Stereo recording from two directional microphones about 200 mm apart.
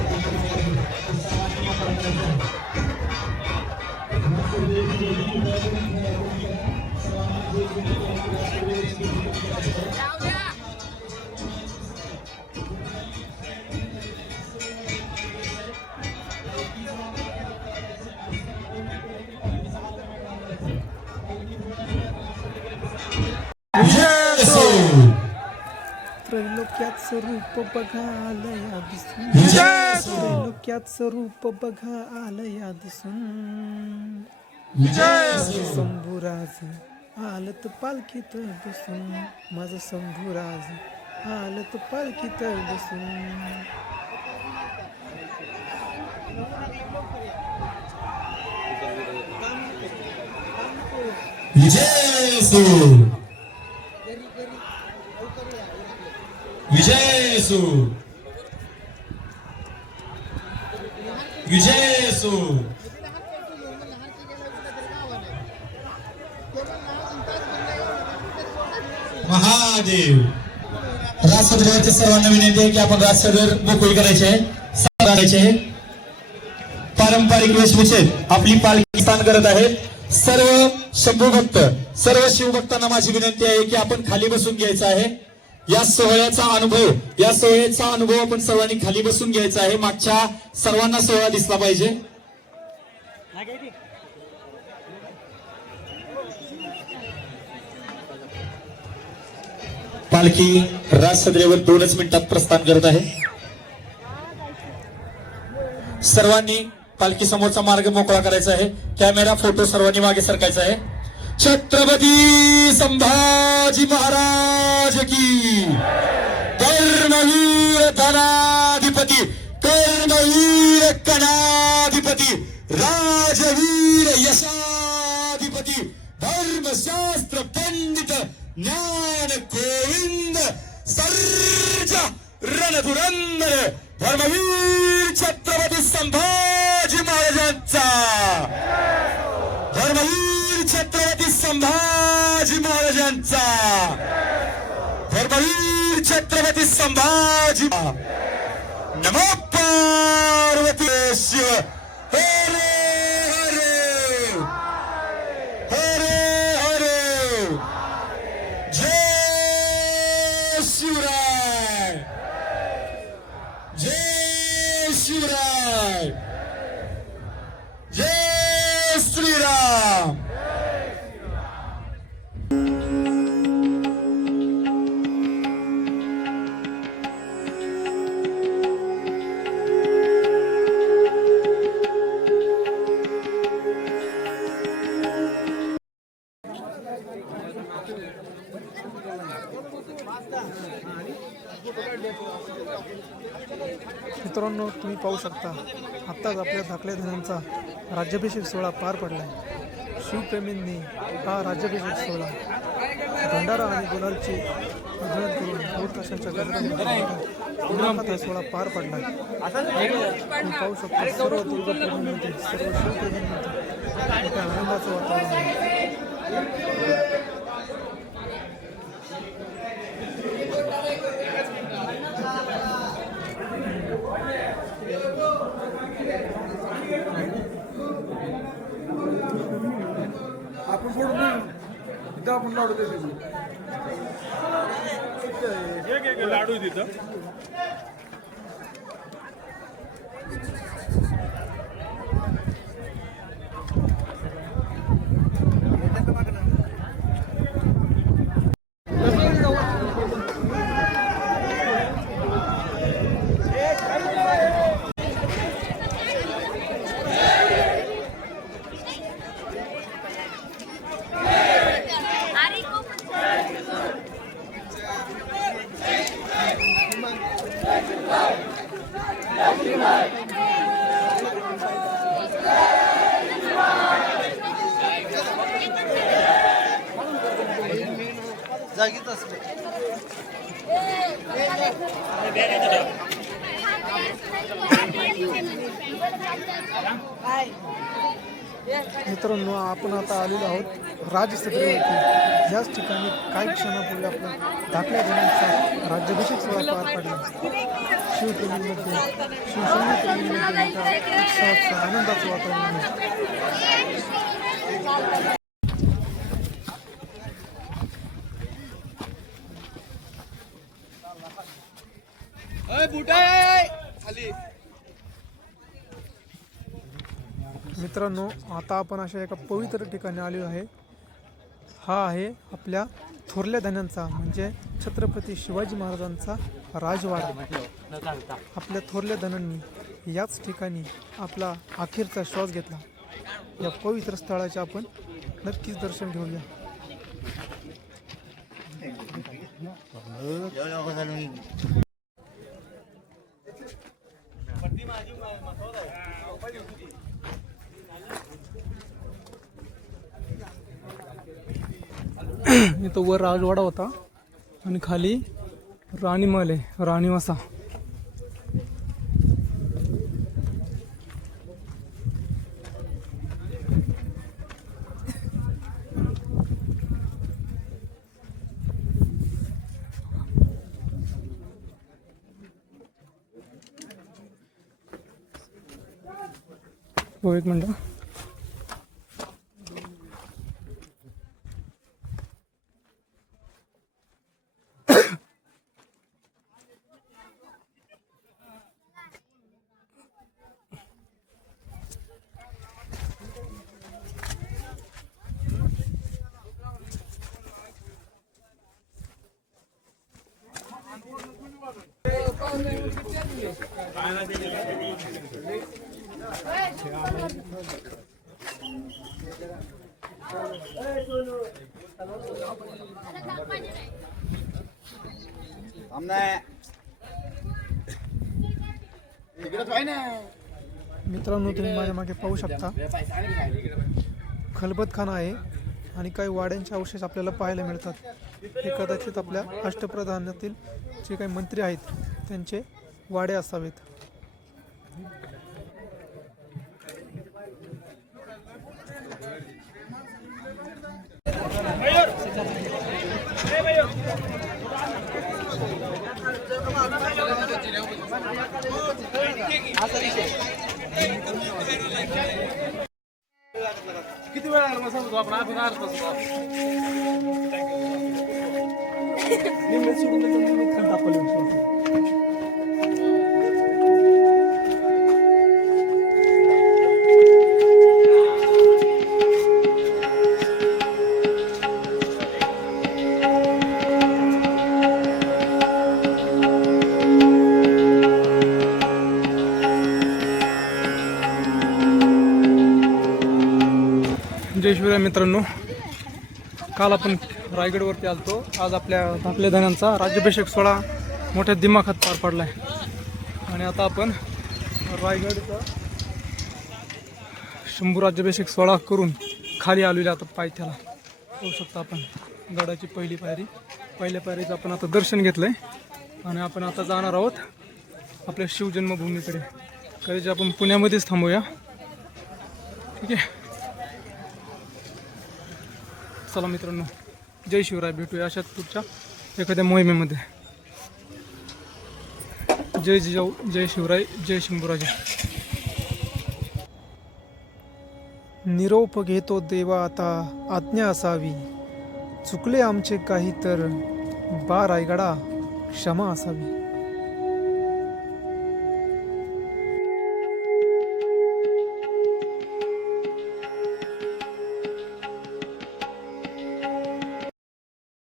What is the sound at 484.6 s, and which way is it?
Speech, 5° right (ahead or behind).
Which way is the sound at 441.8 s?
50° right (ahead or behind).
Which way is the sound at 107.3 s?
10° left (ahead or behind).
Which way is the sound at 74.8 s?
Centre (ahead or behind).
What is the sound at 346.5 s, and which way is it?
Speech, centre (ahead or behind).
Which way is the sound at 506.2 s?
Centre (ahead or behind).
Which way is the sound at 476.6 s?
Centre (ahead or behind).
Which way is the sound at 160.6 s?
25° left (ahead or behind).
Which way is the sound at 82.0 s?
Centre (ahead or behind).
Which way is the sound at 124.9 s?
10° left (ahead or behind).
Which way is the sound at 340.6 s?
25° left (ahead or behind).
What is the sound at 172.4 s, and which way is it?
Music, centre (ahead or behind).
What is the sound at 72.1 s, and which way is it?
Music, 5° left (ahead or behind).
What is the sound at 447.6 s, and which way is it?
Chatter, 25° right (ahead or behind).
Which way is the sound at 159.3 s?
20° left (ahead or behind).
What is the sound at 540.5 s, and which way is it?
Music, centre (ahead or behind).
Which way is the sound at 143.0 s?
10° left (ahead or behind).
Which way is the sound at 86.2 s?
20° right (ahead or behind).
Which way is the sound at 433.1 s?
5° right (ahead or behind).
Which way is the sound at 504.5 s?
10° right (ahead or behind).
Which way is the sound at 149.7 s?
5° right (ahead or behind).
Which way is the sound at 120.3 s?
Centre (ahead or behind).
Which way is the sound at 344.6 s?
35° left (ahead or behind).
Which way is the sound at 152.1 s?
35° left (ahead or behind).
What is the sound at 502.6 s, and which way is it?
Speech, 5° left (ahead or behind).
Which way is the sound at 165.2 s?
20° left (ahead or behind).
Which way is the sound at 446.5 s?
20° right (ahead or behind).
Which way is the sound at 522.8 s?
15° right (ahead or behind).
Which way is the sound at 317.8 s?
Centre (ahead or behind).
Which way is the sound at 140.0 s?
10° left (ahead or behind).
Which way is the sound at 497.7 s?
15° right (ahead or behind).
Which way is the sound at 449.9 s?
45° right (ahead or behind).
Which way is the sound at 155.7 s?
15° left (ahead or behind).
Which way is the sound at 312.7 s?
60° right (ahead or behind).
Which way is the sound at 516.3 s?
Centre (ahead or behind).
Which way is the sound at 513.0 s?
Centre (ahead or behind).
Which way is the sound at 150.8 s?
10° left (ahead or behind).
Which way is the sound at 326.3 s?
5° right (ahead or behind).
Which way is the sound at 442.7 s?
40° right (ahead or behind).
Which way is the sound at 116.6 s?
Centre (ahead or behind).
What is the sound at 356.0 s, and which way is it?
Speech, 15° left (ahead or behind).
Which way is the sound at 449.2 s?
35° right (ahead or behind).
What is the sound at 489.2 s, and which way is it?
Speech, 20° right (ahead or behind).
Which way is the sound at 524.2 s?
10° right (ahead or behind).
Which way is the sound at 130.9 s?
10° right (ahead or behind).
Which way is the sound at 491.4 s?
20° right (ahead or behind).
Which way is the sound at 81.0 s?
20° right (ahead or behind).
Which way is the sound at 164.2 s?
65° left (ahead or behind).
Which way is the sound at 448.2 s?
20° right (ahead or behind).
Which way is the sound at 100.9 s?
Centre (ahead or behind).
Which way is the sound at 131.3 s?
5° right (ahead or behind).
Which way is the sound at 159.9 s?
40° left (ahead or behind).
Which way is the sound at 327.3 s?
15° left (ahead or behind).